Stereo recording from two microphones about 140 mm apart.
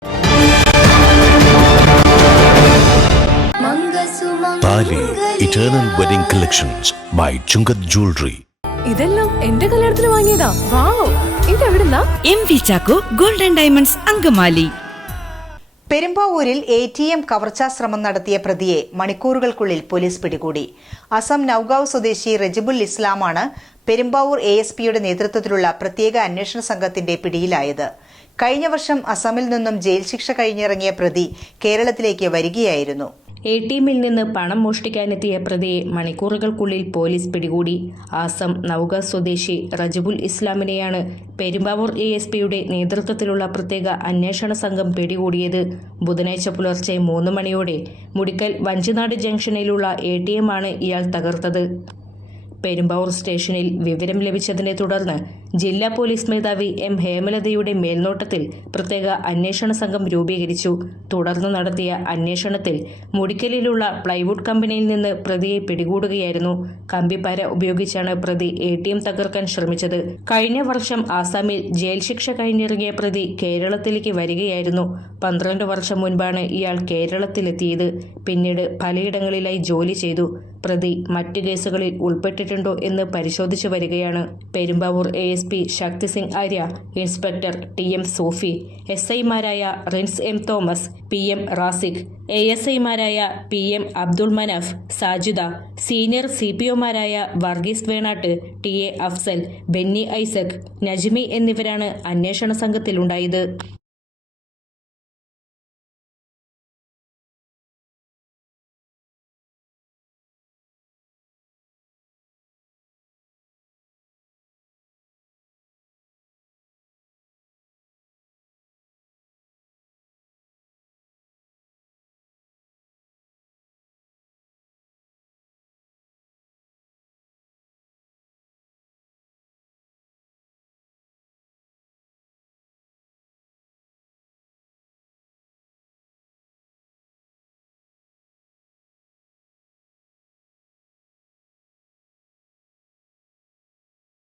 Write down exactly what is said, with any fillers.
താലി eternal wedding collections by Chungath jewellery. ഇതെല്ലാം എന്റെ കല്യാണത്തിന് വാങ്ങിയതാ. വാവ്, ഇതെവിടുന്നാ? M V Chacko golden diamonds Angamaly. പെരുമ്പാവൂരിൽ എ ടി എം കവർച്ചാ ശ്രമം നടത്തിയ പ്രതിയെ മണിക്കൂറുകൾക്കുള്ളിൽ പോലീസ് പിടികൂടി. അസം നൌഗാവ് സ്വദേശി റജിബുൽ ഇസ്ലാമാണ് പെരുമ്പാവൂർ എ എസ് പിയുടെ നേതൃത്വത്തിലുള്ള പ്രത്യേക അന്വേഷണ സംഘത്തിന്റെ പിടിയിലായത്. കഴിഞ്ഞ വർഷം അസമിൽ നിന്നും ജയിൽ ശിക്ഷ കഴിഞ്ഞിറങ്ങിയ പ്രതി കേരളത്തിലേക്ക് വരികയായിരുന്നു. എ ടി എമ്മിൽ നിന്ന് പണം മോഷ്ടിക്കാനെത്തിയ പ്രതിയെ മണിക്കൂറുകൾക്കുള്ളിൽ പോലീസ് പിടികൂടി. ആസം നൌഗാവ് സ്വദേശി റജിബുൽ ഇസ്ലാമിനെയാണ് പെരുമ്പാവൂർ എ എസ് പിയുടെ നേതൃത്വത്തിലുള്ള പ്രത്യേക അന്വേഷണ സംഘം പിടികൂടിയത്. ബുധനാഴ്ച പുലർച്ചെ മൂന്ന് മണിയോടെ Mudikkal Vanchinad ജംഗ്ഷനിലുള്ള A T M ആണ് ഇയാൾ തകർത്തത്. പെരുമ്പാവൂർ സ്റ്റേഷനിൽ വിവരം ലഭിച്ചതിനെ തുടർന്ന് ജില്ലാ പോലീസ് മേധാവി എം ഹേമലതയുടെ മേൽനോട്ടത്തിൽ പ്രത്യേക അന്വേഷണ സംഘം രൂപീകരിച്ചു. തുടർന്ന് നടത്തിയ അന്വേഷണത്തിൽ മുടിക്കലിലുള്ള പ്ലൈവുഡ് കമ്പനിയിൽ നിന്ന് പ്രതിയെ പിടികൂടുകയായിരുന്നു. കമ്പിപ്പാര ഉപയോഗിച്ചാണ് പ്രതി എ ടി എം തകർക്കാൻ ശ്രമിച്ചത്. കഴിഞ്ഞ വർഷം ആസാമിൽ ജയിൽ ശിക്ഷ കഴിഞ്ഞിറങ്ങിയ പ്രതി കേരളത്തിലേക്ക് വരികയായിരുന്നു. പന്ത്രണ്ട് വർഷം മുൻപാണ് ഇയാൾ കേരളത്തിലെത്തിയത്. പിന്നീട് പലയിടങ്ങളിലായി ജോലി ചെയ്തു. പ്രതി മറ്റ് കേസുകളിൽ ഉൾപ്പെട്ടിട്ടുണ്ടോ എന്ന് പരിശോധിച്ചു വരികയാണ്. Perumbavoor A S P Shakti Singh Arya, inspector T M Sophy, S ഐമാരായ rinse M Thomas, P M Raziq, A S ഐമാരായ P M Abdul Manaf, Sajida, senior C P ഒമാരായ Varghese Venattu, T A Afsal, Benny Isaac, Najmi എന്നിവരാണ് അന്വേഷണ സംഘത്തിലുണ്ടായത്.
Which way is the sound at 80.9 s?
15° left (ahead or behind).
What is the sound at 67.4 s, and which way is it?
A woman's voice, 15° left (ahead or behind).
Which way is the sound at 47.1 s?
15° left (ahead or behind).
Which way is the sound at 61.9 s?
15° left (ahead or behind).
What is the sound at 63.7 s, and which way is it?
A woman's voice, 15° left (ahead or behind).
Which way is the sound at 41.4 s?
15° left (ahead or behind).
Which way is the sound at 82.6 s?
20° left (ahead or behind).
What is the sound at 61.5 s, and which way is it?
Speech, 10° left (ahead or behind).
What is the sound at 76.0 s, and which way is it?
A woman's voice, 15° left (ahead or behind).